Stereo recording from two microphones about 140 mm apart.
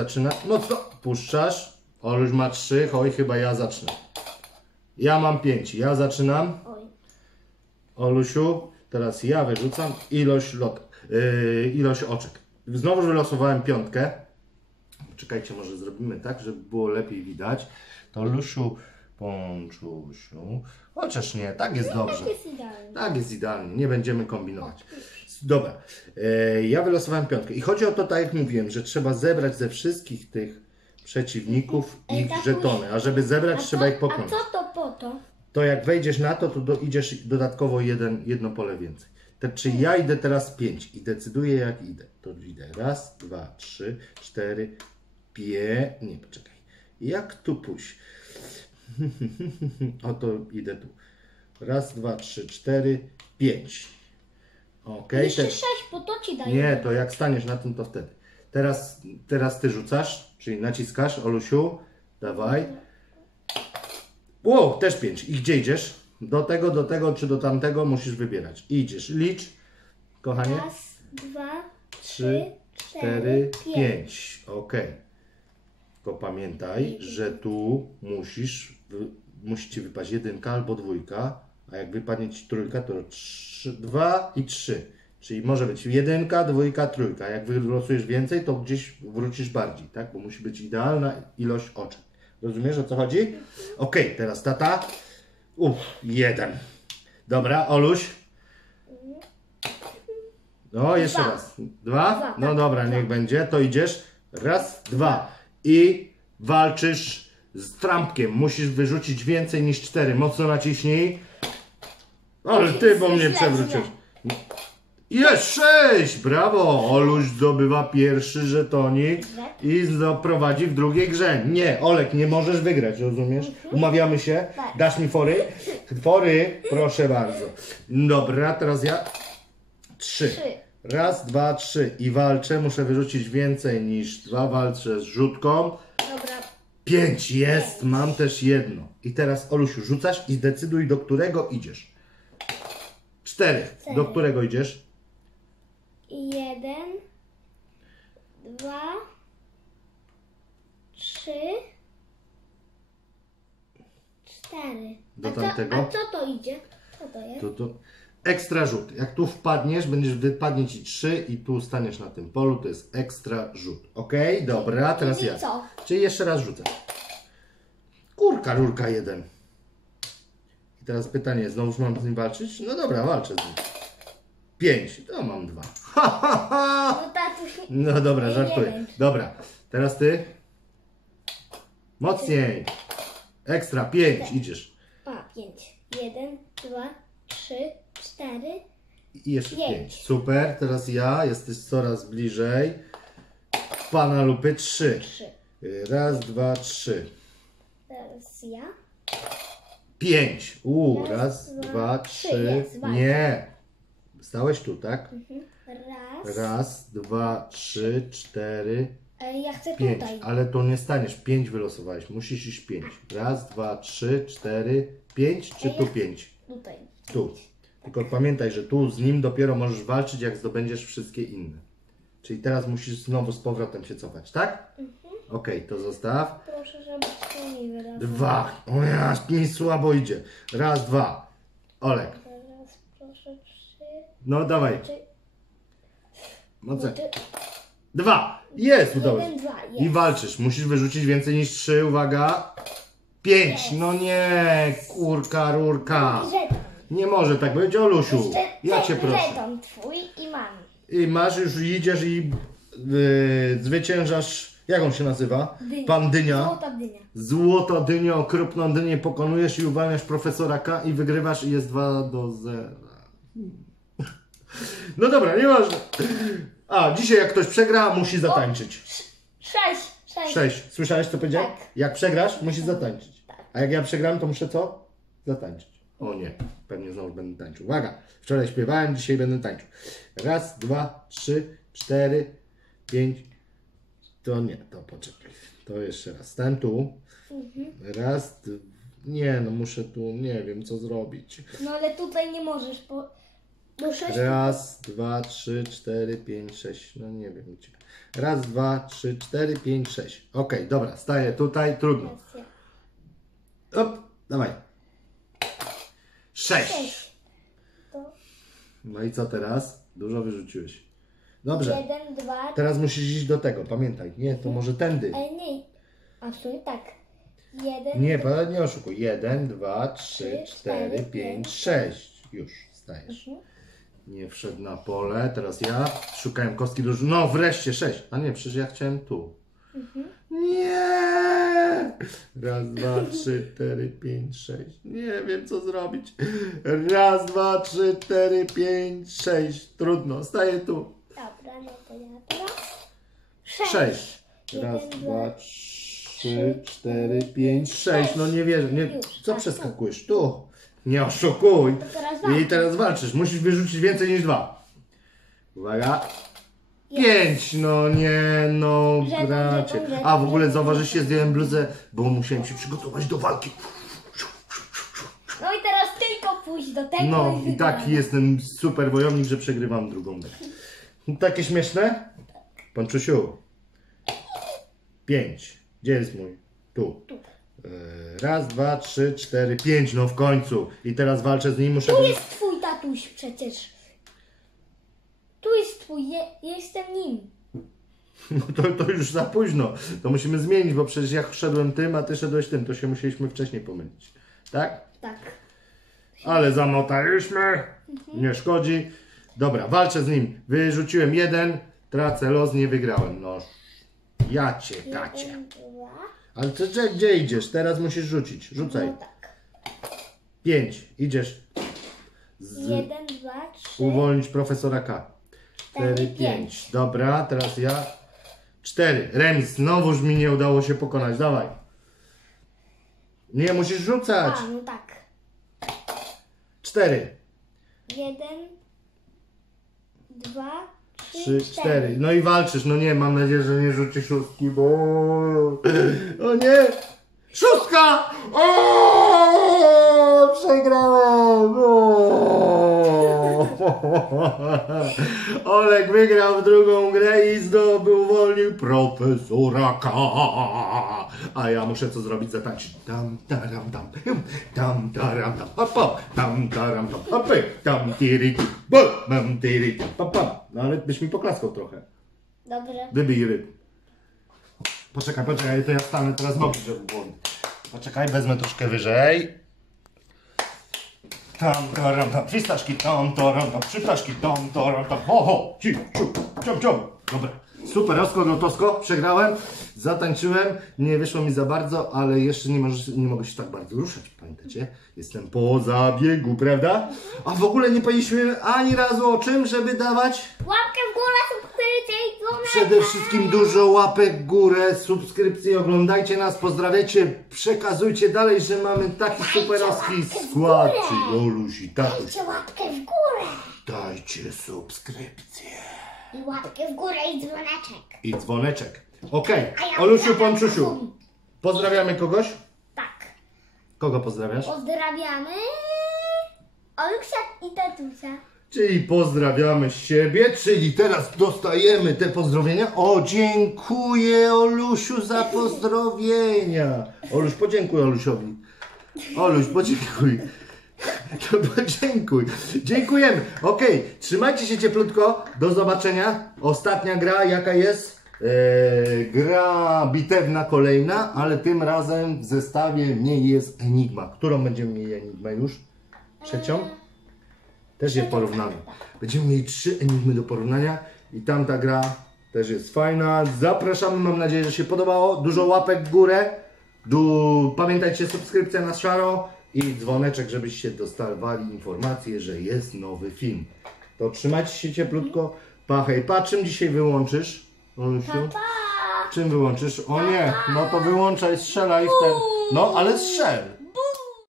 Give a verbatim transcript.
Zaczyna. Mocno puszczasz. Oluś ma trzy. Oj, chyba ja zacznę. Ja mam pięć. Ja zaczynam. Oj. Olusiu, teraz ja wyrzucam ilość lot, yy, ilość oczek. Znowu wylosowałem piątkę. Czekajcie, może zrobimy tak, żeby było lepiej widać. To Olusiu, Ponczusiu. Chociaż nie, tak jest dobrze. Tak jest idealnie. Tak jest idealnie. Nie będziemy kombinować. Dobra. Yy, ja wylosowałem piątkę. I chodzi o to, tak jak mówiłem, że trzeba zebrać ze wszystkich tych przeciwników ich żetony. A żeby zebrać, a trzeba to, ich pokonać. A co to po to? To jak wejdziesz na to, to do, idziesz dodatkowo jeden, jedno pole więcej. Tak, czyli ja idę teraz pięć i decyduję jak idę. To idę raz, dwa, trzy, cztery, pięć. Nie, poczekaj. Jak tu pójść? Oto idę tu. Raz, dwa, trzy, cztery, pięć. Okay, jeszcze te... sześć, bo to ci daje. Nie, to jak staniesz na tym, to wtedy. Teraz, teraz ty rzucasz, czyli naciskasz, Olusiu, dawaj. Wow, też pięć. I gdzie idziesz? Do tego, do tego, czy do tamtego musisz wybierać. Idziesz, licz, kochanie. Raz, dwa, trzy, cztery, pięć. Ok. Tylko pamiętaj, że tu musisz, musi ci wypaść jedynka albo dwójka, a jak wypadnie ci trójka, to trzy, dwa i trzy. Czyli może być jedynka, dwójka, trójka. Jak wylosujesz więcej, to gdzieś wrócisz bardziej, tak? Bo musi być idealna ilość oczek. Rozumiesz, o co chodzi? Ok, teraz tata. Uff, jeden. Dobra, Oluś. No, jeszcze dwa. raz. Dwa? Dwa no tak, dobra, dwa. Niech będzie. To idziesz. Raz, dwa. I walczysz z trampkiem. Musisz wyrzucić więcej niż cztery. Mocno naciśnij. Ale ty, bo mnie przewrócisz. Jest sześć! Brawo! Oluś zdobywa pierwszy żetonik i prowadzi w drugiej grze. Nie, Olek, nie możesz wygrać, rozumiesz? Umawiamy się? Dasz mi fory? Fory, proszę bardzo. Dobra, teraz ja. Trzy. Raz, dwa, trzy. I walczę. Muszę wyrzucić więcej niż dwa. Walczę z rzutką. Dobra. Pięć jest. Mam też jedno. I teraz, Olusiu, rzucasz i zdecyduj, do którego idziesz. Cztery. Cztery. Do którego idziesz? Jeden, dwa, trzy, cztery. Do a, tamtego? Co, a co to idzie? Co to jest? To, to ekstra rzut. Jak tu wpadniesz, będziesz wypadnie ci trzy i tu staniesz na tym polu, to jest ekstra rzut. Ok? Dobra, teraz czyli ja. Co? Czyli jeszcze raz rzucę. Kurka, rurka jeden. I teraz pytanie, znowu mam z nim walczyć? No dobra, walczę z nim. Pięć, to mam dwa. Ha, ha, ha. No, tatuś... no dobra, żartuję. Dobra, teraz ty. Mocniej. Ekstra, pięć, idziesz. A, pięć. Jeden, dwa, trzy, cztery. I jeszcze pięć. pięć. Super, teraz ja, jesteś coraz bliżej. Pana lupy, trzy. trzy. Raz, dwa, trzy. Teraz ja. Pięć. Uuu, raz, raz dwa, dwa, trzy. Nie. Stałeś tu, tak? Mhm. Raz. Raz, dwa, trzy, cztery. Ale ja chcę pięć. Tutaj. Ale to nie staniesz. Pięć wylosowałeś. Musisz iść pięć. Raz, dwa, trzy, cztery, pięć, czy tu pięć? Tutaj. Tu. Tylko pamiętaj, że tu z nim dopiero możesz walczyć, jak zdobędziesz wszystkie inne. Czyli teraz musisz znowu z powrotem się cofać, tak? Mhm. Okej, okay, to zostaw. Proszę, żebyś to nie wyraził. Dwa. O ja, mi słabo idzie. Raz, dwa. Olek. Teraz proszę trzy. No dawaj. Mocno. Dwa. Jest, udało się. I walczysz. Musisz wyrzucić więcej niż trzy. Uwaga. Pięć. No nie. Kurka, rurka. Nie może tak być, Olusiu. Ja cię proszę. Żeton twój i mam. I masz, już idziesz i yy, zwyciężasz. Jak on się nazywa? Dynia. Pan Dynia. Złota dynia. Złota dynia, okropną dynię pokonujesz i uwalniasz profesora K i wygrywasz i jest dwa do zera. No dobra, nieważne. A, dzisiaj jak ktoś przegra, musi zatańczyć. Sześć. Sześć. Sześć. Słyszałeś, co powiedział? Tak. Jak przegrasz, musisz zatańczyć. Tak. A jak ja przegram, to muszę co? Zatańczyć. O nie, pewnie znowu będę tańczył. Uwaga, wczoraj śpiewałem, dzisiaj będę tańczył. Raz, dwa, trzy, cztery, pięć. To nie, to poczekaj. To jeszcze raz. Stań tu. Mhm. Raz, dwa. Nie, no muszę tu, nie wiem co zrobić. No ale tutaj nie możesz, bo No sześć. Raz, dwa, trzy, cztery, pięć, sześć. No nie wiem. Raz, dwa, trzy, cztery, pięć, sześć. Ok, dobra, staję tutaj, trudno. Op, dawaj. Sześć. No i co teraz? Dużo wyrzuciłeś. Dobrze. Jeden, dwa. Teraz musisz iść do tego, pamiętaj. Nie, to może tędy. Ale nie, absolutnie tak. Jeden. Nie, dwa, nie oszukuj. Jeden, dwa, trzy, cztery, pięć, sześć. Już, stajesz. Mhm. Nie wszedł na pole. Teraz ja szukałem kostki do... No wreszcie sześć. A nie, przecież ja chciałem tu. Mhm. Nie! Raz, dwa, trzy, cztery, pięć, sześć. Nie wiem co zrobić. Raz, dwa, trzy, cztery, pięć, sześć. Trudno, staję tu. Dobra, no to ja teraz. Sześć. Sześć. Raz, jeden, dwa, trzy, cztery, pięć, sześć. No nie wierzę. Nie. Co przeskakujesz? Tu. Nie oszukuj. I teraz walczysz. Musisz wyrzucić więcej niż dwa. Uwaga. Pięć, no nie, no bracie. A w ogóle zauważyliście, zdjąłem bluzę, bo musiałem się przygotować do walki. No i teraz tylko pójść do tego. No i taki jestem super wojownik, że przegrywam drugą grę. Takie śmieszne? Ponczusiu. Pięć. Gdzie jest mój? Tu. Raz, dwa, trzy, cztery, pięć, no w końcu. I teraz walczę z nim, muszę... Tu jest twój tatuś przecież. Tu jest twój, je, jestem nim. No to, to już za późno. To musimy zmienić, bo przecież ja szedłem tym, a ty szedłeś tym. To się musieliśmy wcześniej pomylić. Tak? Tak. Ale zamotaliśmy. Mhm. Nie szkodzi. Dobra, walczę z nim. Wyrzuciłem jeden, tracę los, nie wygrałem. No, ja cię, tacie. Ale to, gdzie, gdzie idziesz? Teraz musisz rzucić. Rzucaj. No tak. Pięć. Idziesz. Z... Jeden, dwa, trzy. Uwolnić profesora K. Cztery, pięć. Dobra, teraz ja. Cztery. Remis. Znowuż mi nie udało się pokonać. Dawaj. Nie, musisz rzucać. A, no tak. Cztery. Jeden, dwa, trzy, cztery. cztery. No i walczysz. No nie, mam nadzieję, że nie rzuci szóstki, bo... O nie! Szóstka! O! Przegrałem! O! Olek wygrał w drugą grę i zdobył, uwolnił profesora K. A ja muszę co zrobić? Zatańczyć. Tam, taram, tam, tam, taram, tam, papa, tam, taram, tam, papy, tam, tiri, bam, tiri, papa. No ale byś mi poklaskał trochę. Dobrze. Wybij ryb. Poczekaj, poczekaj, to ja stanę teraz nogi, żeby było. Poczekaj, wezmę troszkę wyżej. Tam, taram, tam, przystaszki, tam, taram, tam, przystaszki, tam, taram, tam, ho, ho, ci, ciu, ciu, ciu. Dobra, super, osko, gotosko, przegrałem, zatańczyłem, nie wyszło mi za bardzo, ale jeszcze nie, może, nie mogę się tak bardzo ruszać, pamiętacie? Jestem po zabiegu, prawda? A w ogóle nie powiedzieliśmy ani razu o czym, żeby dawać... Łapkę w górę, subskrypcję i dzwonek. Przede wszystkim dużo łapek w górę, subskrypcje, oglądajcie nas, pozdrawiajcie, przekazujcie dalej, że mamy taki superowski skład. Czy Goluś i tatuś. Dajcie łapkę w górę. Dajcie subskrypcję. I łapkę w górę i dzwoneczek. I dzwoneczek. Okej, okay. Olusiu, Ponczusiu, pozdrawiamy kogoś? Tak. Kogo pozdrawiasz? Pozdrawiamy Olusia i tatusia. Czyli pozdrawiamy siebie, czyli teraz dostajemy te pozdrowienia. O, dziękuję Olusiu za pozdrowienia. Oluś, podziękuj Olusiowi. Oluś, podziękuj. Podziękuj. Dziękujemy. Okej, okay. Trzymajcie się cieplutko. Do zobaczenia. Ostatnia gra, jaka jest? Eee, gra bitewna kolejna, ale tym razem w zestawie nie jest Enigma. Którą będziemy mieli Enigmę już? Trzecią? Też je porównamy. Będziemy mieli trzy enigmy do porównania i tamta gra też jest fajna. Zapraszamy, mam nadzieję, że się podobało. Dużo łapek w górę. Du... Pamiętajcie, subskrypcja na szaro i dzwoneczek, żebyście dostawali informację, że jest nowy film. To trzymajcie się cieplutko. Pa, hej, pa. Czym dzisiaj wyłączysz? Olusiu? Czym wyłączysz? O nie, no to wyłączaj, strzelaj w ten... No, ale strzel.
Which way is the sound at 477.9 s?
10° left (ahead or behind).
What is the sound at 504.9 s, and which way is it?
Speech, 5° left (ahead or behind).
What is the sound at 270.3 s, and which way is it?
Speech, 5° left (ahead or behind).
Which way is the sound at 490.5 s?
10° right (ahead or behind).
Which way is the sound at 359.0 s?
5° right (ahead or behind).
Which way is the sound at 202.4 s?
20° right (ahead or behind).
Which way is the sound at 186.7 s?
15° right (ahead or behind).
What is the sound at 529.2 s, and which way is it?
Speech, 5° left (ahead or behind).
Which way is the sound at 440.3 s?
Centre (ahead or behind).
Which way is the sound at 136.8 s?
5° left (ahead or behind).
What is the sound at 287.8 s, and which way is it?
Speech, centre (ahead or behind).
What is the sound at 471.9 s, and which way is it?
Speech, 5° left (ahead or behind).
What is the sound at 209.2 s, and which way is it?
Speech, 20° right (ahead or behind).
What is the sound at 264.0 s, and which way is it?
Speech, centre (ahead or behind).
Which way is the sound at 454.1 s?
15° left (ahead or behind).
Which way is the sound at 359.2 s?
10° left (ahead or behind).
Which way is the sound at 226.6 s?
20° right (ahead or behind).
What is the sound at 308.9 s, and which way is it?
Speech, 10° left (ahead or behind).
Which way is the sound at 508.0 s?
5° left (ahead or behind).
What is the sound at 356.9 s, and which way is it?
Speech, 10° left (ahead or behind).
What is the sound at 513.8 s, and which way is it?
Speech, centre (ahead or behind).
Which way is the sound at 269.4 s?
20° right (ahead or behind).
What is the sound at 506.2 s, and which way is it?
A child's voice, 20° right (ahead or behind).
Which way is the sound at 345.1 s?
15° left (ahead or behind).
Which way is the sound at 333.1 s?
5° left (ahead or behind).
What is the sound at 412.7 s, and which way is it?
Hands, 15° right (ahead or behind).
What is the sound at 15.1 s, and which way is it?
Speech, 15° left (ahead or behind).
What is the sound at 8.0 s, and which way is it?
Speech, centre (ahead or behind).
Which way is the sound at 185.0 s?
15° right (ahead or behind).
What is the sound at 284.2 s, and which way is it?
Speech, centre (ahead or behind).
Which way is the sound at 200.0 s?
Centre (ahead or behind).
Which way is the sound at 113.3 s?
15° right (ahead or behind).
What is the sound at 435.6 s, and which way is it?
Speech, 5° left (ahead or behind).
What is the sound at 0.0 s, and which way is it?
Speech, centre (ahead or behind).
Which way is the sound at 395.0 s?
10° right (ahead or behind).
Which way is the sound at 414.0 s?
5° left (ahead or behind).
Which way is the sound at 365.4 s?
20° right (ahead or behind).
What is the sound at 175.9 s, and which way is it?
Laughter, 5° left (ahead or behind).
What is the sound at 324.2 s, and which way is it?
Speech, 10° left (ahead or behind).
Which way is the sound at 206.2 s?
Centre (ahead or behind).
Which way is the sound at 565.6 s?
10° left (ahead or behind).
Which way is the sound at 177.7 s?
5° left (ahead or behind).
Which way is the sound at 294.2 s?
Centre (ahead or behind).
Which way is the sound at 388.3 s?
Centre (ahead or behind).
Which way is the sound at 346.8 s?
10° left (ahead or behind).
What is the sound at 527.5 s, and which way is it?
Speech, centre (ahead or behind).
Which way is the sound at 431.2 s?
5° right (ahead or behind).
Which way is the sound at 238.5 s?
5° right (ahead or behind).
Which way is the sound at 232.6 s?
20° right (ahead or behind).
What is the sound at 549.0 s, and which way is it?
Speech, 5° left (ahead or behind).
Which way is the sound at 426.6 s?
Centre (ahead or behind).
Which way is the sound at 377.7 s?
Centre (ahead or behind).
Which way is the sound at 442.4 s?
5° left (ahead or behind).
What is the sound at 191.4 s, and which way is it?
Speech, centre (ahead or behind).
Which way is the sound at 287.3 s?
15° right (ahead or behind).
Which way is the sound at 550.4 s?
15° left (ahead or behind).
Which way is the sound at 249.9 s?
20° right (ahead or behind).